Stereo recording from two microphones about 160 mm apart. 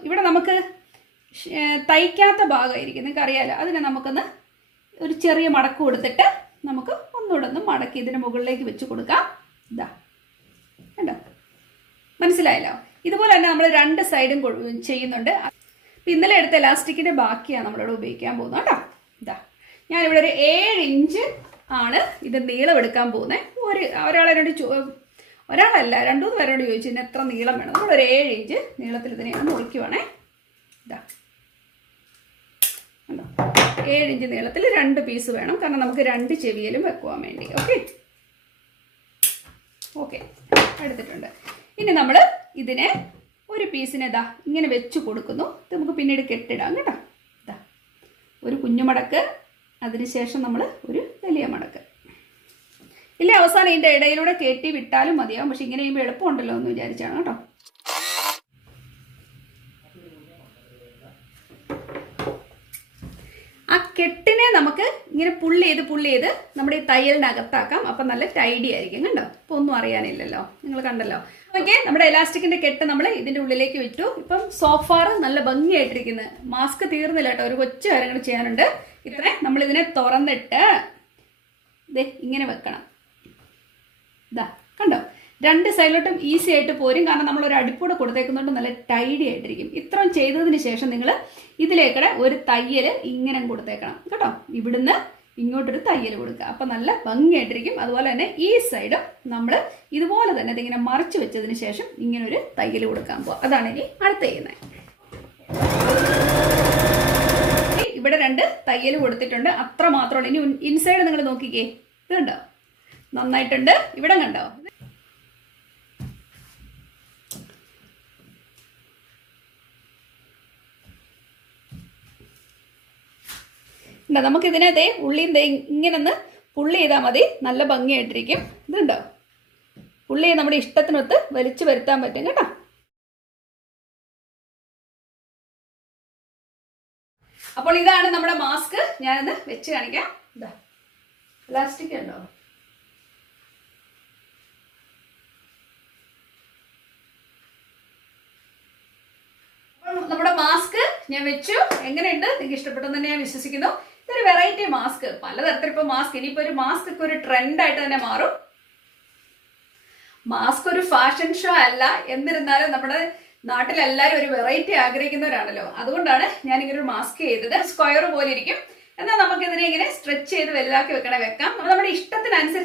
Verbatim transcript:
ഇവിടെ നമുക്ക് തയ്ക്കാത്ത ഭാഗമായിരിക്കും, നിങ്ങൾക്ക് അറിയാമല്ലോ. അതിനെ നമുക്കൊന്ന് ഒരു ചെറിയ മടക്ക് കൊടുത്തിട്ട് നമുക്ക് ഒന്നുകൂടെ ഒന്ന് മടക്കി ഇതിന് മുകളിലേക്ക് വെച്ച് കൊടുക്കാം. ഇതാ കണ്ടോ, മനസ്സിലായല്ലോ. ഇതുപോലെ തന്നെ നമ്മൾ രണ്ട് സൈഡും ചെയ്യുന്നുണ്ട്. ഇന്നലെ എടുത്ത എലാസ്റ്റിക്കിൻ്റെ ബാക്കിയാണ് നമ്മളിവിടെ ഉപയോഗിക്കാൻ പോകുന്നത് കേട്ടോ. ഇതാ ഞാനിവിടെ ഒരു ഏഴ് ഇഞ്ച് ആണ് ഇത് നീളം എടുക്കാൻ പോകുന്നത്. ഒരു ഒരാളെന്നോട് ചോ ഒരാളല്ല രണ്ടു മൂന്ന് പേരോട് ചോദിച്ചു ഇതിന് എത്ര നീളം വേണം. നമ്മളൊരു ഏഴ് ഇഞ്ച് നീളത്തിൽ ഇതിനെയാണ് മുറിക്കുവാണേ. ഇതാ കണ്ടോ, ഏഴ് ഇഞ്ച് നീളത്തിൽ രണ്ട് പീസ് വേണം, കാരണം നമുക്ക് രണ്ട് ചെവിയിലും വെക്കുവാൻ വേണ്ടി. ഓക്കെ ഓക്കെ എടുത്തിട്ടുണ്ട്. ഇനി നമ്മൾ ഇതിനെ ഒരു പീസിനെ ഇതാ ഇങ്ങനെ വെച്ച് കൊടുക്കുന്നു. ഇത് നമുക്ക് പിന്നീട് കെട്ടിടാം കേട്ടോ. ഇതാ ഒരു കുഞ്ഞു മടക്ക്, അതിനുശേഷം നമ്മൾ ഒരു വലിയ മടക്ക്. ഇല്ല അവസാനം ഇതിൻ്റെ ഇടയിലൂടെ കെട്ടി വിട്ടാലും മതിയാവും, പക്ഷെ ഇങ്ങനെ ചെയ്യുമ്പോൾ എളുപ്പമുണ്ടല്ലോ എന്ന് വിചാരിച്ചാണ് കേട്ടോ. ആ കെട്ടിനെ നമുക്ക് ഇങ്ങനെ പുള്ളി ചെയ്ത് പുള്ളി ചെയ്ത് നമ്മുടെ ഈ തയ്യലിനകത്താക്കാം. അപ്പം നല്ല ടൈഡി ആയിരിക്കും കണ്ടോ. ഇപ്പം ഒന്നും അറിയാനില്ലല്ലോ, നിങ്ങൾ കണ്ടല്ലോ. ഓക്കെ, നമ്മുടെ എലാസ്റ്റിക്കിന്റെ കെട്ട് നമ്മൾ ഇതിന്റെ ഉള്ളിലേക്ക് വിട്ടു. ഇപ്പം സോഫാർ നല്ല ഭംഗിയായിട്ടിരിക്കുന്നത്. മാസ്ക് തീർന്നില്ല കേട്ടോ, ഒരു കൊച്ചു കാര്യങ്ങൾ ചെയ്യാനുണ്ട്. ഇത്രയും നമ്മൾ ഇതിനെ തുറന്നിട്ട് ദേ ഇങ്ങനെ വെക്കണം. ഇതാ കണ്ടോ, രണ്ട് സൈഡിലോട്ടും ഈസി ആയിട്ട് പോരും, കാരണം നമ്മളൊരു അടിപ്പൂടെ കൊടുത്തേക്കുന്നുണ്ട്, നല്ല ടൈഡി ആയിട്ടിരിക്കും. ഇത്രയും ചെയ്തതിന് ശേഷം നിങ്ങൾ ഇതിലേക്കൂടെ ഒരു തയ്യൽ ഇങ്ങനെ കൊടുത്തേക്കണം കേട്ടോ. ഇവിടുന്ന് ഇങ്ങോട്ടൊരു തയ്യൽ കൊടുക്കുക, അപ്പം നല്ല ഭംഗിയായിട്ടിരിക്കും. അതുപോലെ തന്നെ ഈ സൈഡും നമ്മൾ ഇതുപോലെ തന്നെ ഇതിങ്ങനെ മറിച്ച് വെച്ചതിന് ശേഷം ഇങ്ങനെ ഒരു തയ്യൽ കൊടുക്കാൻ പോവാം. അതാണ് ഇനി അടുത്ത് ചെയ്യുന്നത്. ഇവിടെ രണ്ട് തയ്യൽ കൊടുത്തിട്ടുണ്ട്, അത്ര മാത്രമാണ്. ഇനി ഇൻസൈഡ് നിങ്ങൾ നോക്കിക്കേ, ഇത് കണ്ടോ നന്നായിട്ടുണ്ട്. ഇവിടെ കണ്ടോ, നമുക്കിതിനെ ദേ ഉള്ളിയും ദേ ഇങ്ങനെ ഒന്ന് പുള്ളി ചെയ്താൽ മതി, നല്ല ഭംഗിയായിട്ടിരിക്കും. ഇതുണ്ടോ, പുള്ളി നമ്മുടെ ഇഷ്ടത്തിനൊത്ത് വലിച്ചു വരുത്താൻ പറ്റും കേട്ടോ. അപ്പോൾ ഇതാണ് നമ്മുടെ മാസ്ക്. ഞാനൊന്ന് വെച്ച് കാണിക്കാം. ഇതാ പ്ലാസ്റ്റിക് ഉണ്ടോ, നമ്മുടെ മാസ്ക് ഞാൻ വെച്ചു. എങ്ങനെയുണ്ട്, നിങ്ങൾക്ക് ഇഷ്ടപ്പെട്ടെന്ന് തന്നെ ഞാൻ വിശ്വസിക്കുന്നു. ഇതൊരു വെറൈറ്റി മാസ്ക്, പലതരത്തിൽ ഇപ്പൊ മാസ്ക് ഇനിയിപ്പോ ഒരു മാസ്ക് ഒക്കെ ഒരു ട്രെൻഡ് ആയിട്ട് തന്നെ മാറും. മാസ്ക് ഒരു ഫാഷൻ ഷോ അല്ല, എന്നിരുന്നാലും നമ്മുടെ നാട്ടിലെല്ലാവരും ഒരു വെറൈറ്റി ആഗ്രഹിക്കുന്നവരാണല്ലോ, അതുകൊണ്ടാണ് ഞാൻ ഇങ്ങനെ ഒരു മാസ്ക് ചെയ്തത്. സ്ക്വയർ പോലെ ഇരിക്കും, എന്നാൽ നമുക്ക് ഇതിനെ ഇങ്ങനെ സ്ട്രെച്ച് ചെയ്ത് വലുതാക്കി വെക്കണേ വെക്കാം. നമ്മുടെ ഇഷ്ടത്തിനനുസരിച്ച്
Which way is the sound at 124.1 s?
45° right (ahead or behind).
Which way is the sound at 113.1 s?
55° right (ahead or behind).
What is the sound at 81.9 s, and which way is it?
A woman's voice, 45° right (ahead or behind).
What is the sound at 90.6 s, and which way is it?
Speech, 45° right (ahead or behind).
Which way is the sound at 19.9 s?
50° right (ahead or behind).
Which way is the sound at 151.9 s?
Centre (ahead or behind).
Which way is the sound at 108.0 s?
55° right (ahead or behind).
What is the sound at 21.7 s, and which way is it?
A woman's voice, 50° right (ahead or behind).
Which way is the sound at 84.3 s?
40° right (ahead or behind).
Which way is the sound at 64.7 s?
60° right (ahead or behind).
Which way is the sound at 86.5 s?
45° right (ahead or behind).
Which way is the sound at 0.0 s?
45° right (ahead or behind).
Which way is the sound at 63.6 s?
65° right (ahead or behind).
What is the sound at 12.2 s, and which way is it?
A woman's voice, 55° right (ahead or behind).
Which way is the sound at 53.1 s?
55° right (ahead or behind).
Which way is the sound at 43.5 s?
50° right (ahead or behind).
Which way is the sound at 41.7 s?
55° right (ahead or behind).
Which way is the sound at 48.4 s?
45° right (ahead or behind).